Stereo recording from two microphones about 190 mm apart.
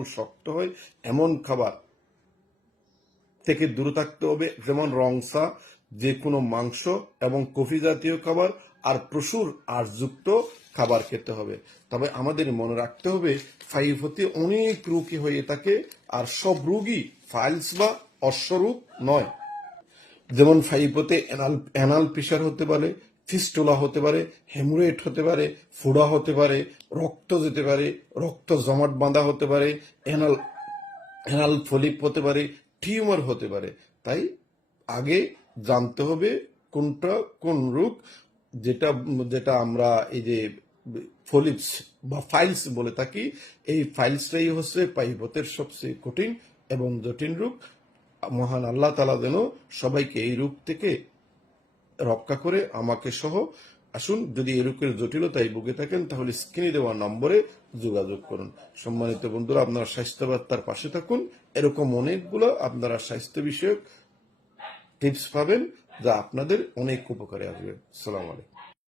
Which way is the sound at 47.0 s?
10° right (ahead or behind).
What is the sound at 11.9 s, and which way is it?
Speech, 15° right (ahead or behind).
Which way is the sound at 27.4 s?
10° right (ahead or behind).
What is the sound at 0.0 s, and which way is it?
Speech, 10° right (ahead or behind).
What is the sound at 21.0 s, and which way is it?
Speech, 10° right (ahead or behind).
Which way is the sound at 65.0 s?
15° right (ahead or behind).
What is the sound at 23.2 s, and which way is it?
Speech, 15° right (ahead or behind).